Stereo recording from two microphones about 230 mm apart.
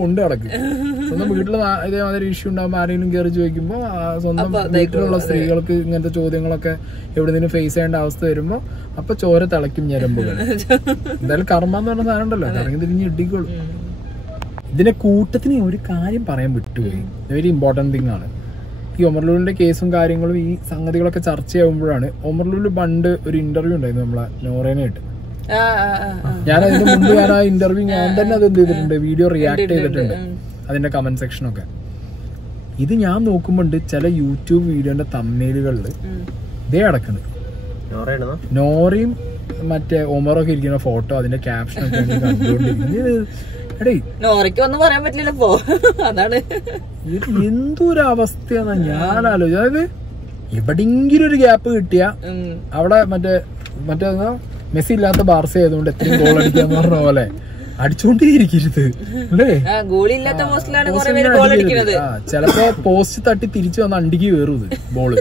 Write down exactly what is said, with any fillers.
കൊണ്ട് നടക്കും. സ്വന്തം വീട്ടിൽ ഇതേമാതിരി ഇഷ്യൂ ഉണ്ടാകുമ്പോൾ ആരെങ്കിലും കയറി ചോദിക്കുമ്പോൾ സ്വന്തം വീട്ടിലുള്ള സ്ത്രീകൾക്ക് ഇങ്ങനത്തെ ചോദ്യങ്ങളൊക്കെ എവിടെയെങ്കിലും ഫേസ് ചെയ്യേണ്ട അവസ്ഥ വരുമ്പോ അപ്പൊ ചോര തിളയ്ക്കും ഞരമ്പുകൾ. എന്തായാലും കർമ്മ എന്ന് പറഞ്ഞ സാധനം ഉണ്ടല്ലോ, കറങ്ങി തിരിഞ്ഞ് ഇടിക്കുള്ളൂ. ഇതിന്റെ കൂട്ടത്തിന് ഒരു കാര്യം പറയാൻ വിട്ടുപോയി, വെരി ഇമ്പോർട്ടന്റ് തിങ് ആണ്. ഈ ഒമർ ലുലുവിന്റെ കേസും കാര്യങ്ങളും ഈ സംഗതികളൊക്കെ ചർച്ചയാകുമ്പോഴാണ് ഒമർ ലുലു പണ്ട് ഒരു ഇന്റർവ്യൂ ഉണ്ടായിരുന്നു നമ്മളെ നോറേനായിട്ട്. ഞാൻ അതിന് മുമ്പ് ഞാൻ ആ ഇന്റർവ്യൂ ഞാൻ തന്നെ അത് എന്ത് ചെയ്തിട്ടുണ്ട്, വീഡിയോ റിയാക്ട് ചെയ്തിട്ടുണ്ട് അതിന്റെ കമന്റ് സെക്ഷനൊക്കെ. ഇത് ഞാൻ നോക്കുമ്പോണ്ട് ചില യൂട്യൂബ് വീഡിയോന്റെ തമ്മിലുകളില് ഇതേ അടക്കണ് നോറയും മറ്റേ ഒമറൊക്കെ ഇരിക്കുന്ന ഫോട്ടോ, അതിന്റെ ക്യാപ്ഷൻ ഒക്കെ കണ്ടുകൊണ്ടിരിക്കുന്നത്. പറയാൻ പറ്റില്ല അതാണ് എന്തൊരു അവസ്ഥയാണ് ഞാൻ ആലോചിച്ചത്. അതായത് എവിടെങ്കിലും ഒരു ഗ്യാപ്പ് കിട്ടിയ അവിടെ മറ്റേ മറ്റേ മെസ്സി ഇല്ലാത്ത ബാർസ ആയതുകൊണ്ട് എത്രയും ഗോൾ അടിക്കാന്ന് പറഞ്ഞ പോലെ അടിച്ചോണ്ടേയിരിക്കരുത് അല്ലേ. ചിലപ്പോ പോസ്റ്റ് തട്ടി തിരിച്ചു വന്ന് അണ്ടിക്ക് കയറും ബോള്.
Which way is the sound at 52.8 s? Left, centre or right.
Centre.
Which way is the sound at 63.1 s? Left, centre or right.
Centre.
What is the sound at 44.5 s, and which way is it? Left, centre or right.
Speech, right.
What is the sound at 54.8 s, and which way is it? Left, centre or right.
Speech, centre.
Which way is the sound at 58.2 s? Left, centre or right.
Centre.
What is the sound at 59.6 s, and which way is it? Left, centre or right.
Speech, right.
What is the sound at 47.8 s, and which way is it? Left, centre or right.
Speech, centre.